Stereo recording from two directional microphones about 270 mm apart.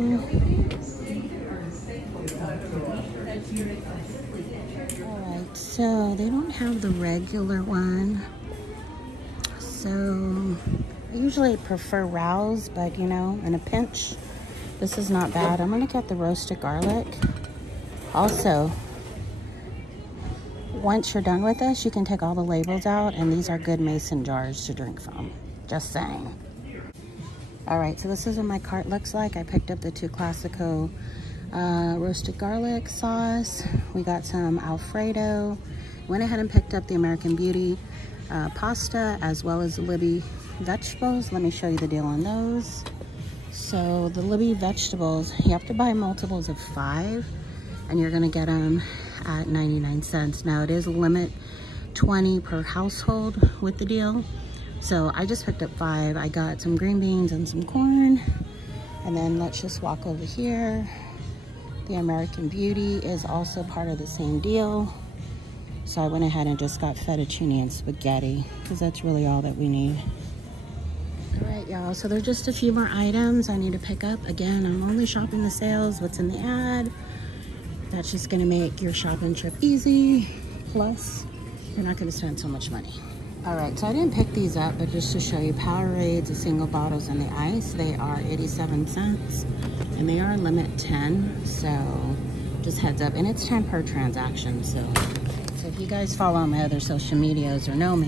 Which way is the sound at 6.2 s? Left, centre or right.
Centre.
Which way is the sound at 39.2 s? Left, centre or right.
Centre.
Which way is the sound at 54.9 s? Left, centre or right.
Centre.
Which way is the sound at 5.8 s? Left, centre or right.
Centre.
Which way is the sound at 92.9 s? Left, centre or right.
Centre.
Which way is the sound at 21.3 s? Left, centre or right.
Centre.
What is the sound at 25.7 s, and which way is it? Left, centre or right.
Speech, centre.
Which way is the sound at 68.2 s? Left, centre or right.
Right.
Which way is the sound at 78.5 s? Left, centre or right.
Right.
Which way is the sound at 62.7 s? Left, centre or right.
Right.